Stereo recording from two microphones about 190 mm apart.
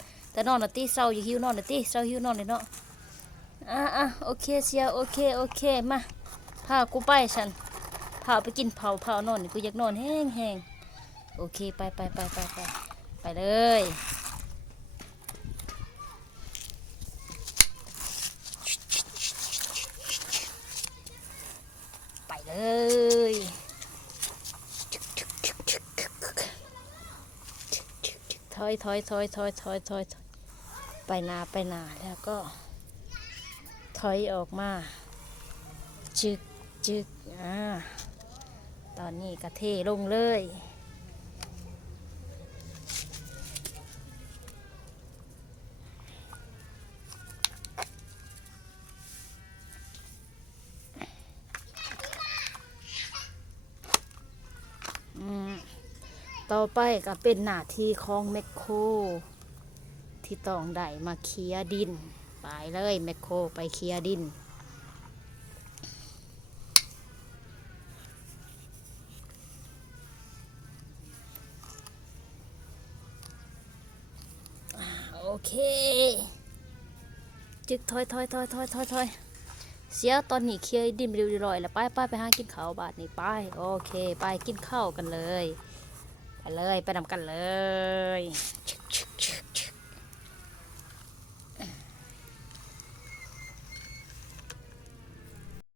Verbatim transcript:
แต่นอนน่ะติเศร้าอย่าหิวนอนน่ะติเศร้าหิวนอนเลยเนาะอ่ะอ่ะโอเคเสียโอเคโอเคมาพากูไปฉันพาไปกินเผาเผานอนกูอยากนอนแห้งแห้งโอเคไปไปไปไปไปไปเลยไปเลยถอยถอยถอยถอยถอยถอยไปนาไปนาแล้วก็ถอยออกมาจึกจึกอ่าตอนนี้กระเทลงเลยต่อไปก็เป็นหน้าที่ของแมคโครที่ต้องได้มาเคลียร์ดินไปเลยแมคโครไปเคลียร์ดินโอเคจึกถอยถอยถอยถอยถอยถอยเสียตอนนี้เคลียร์ดินเรียบร้อยแล้วไปไปไปหากินข้าวบาดนี้ไปโอเคไปกินข้าวกันเลยไปเลยไปนำกันเลย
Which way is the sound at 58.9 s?
5° left (ahead or behind).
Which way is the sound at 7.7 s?
20° right (ahead or behind).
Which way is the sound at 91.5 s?
5° left (ahead or behind).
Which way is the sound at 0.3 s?
Centre (ahead or behind).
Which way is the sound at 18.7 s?
Centre (ahead or behind).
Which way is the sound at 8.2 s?
5° left (ahead or behind).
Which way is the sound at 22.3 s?
5° left (ahead or behind).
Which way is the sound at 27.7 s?
10° left (ahead or behind).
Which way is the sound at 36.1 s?
Centre (ahead or behind).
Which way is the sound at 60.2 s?
10° right (ahead or behind).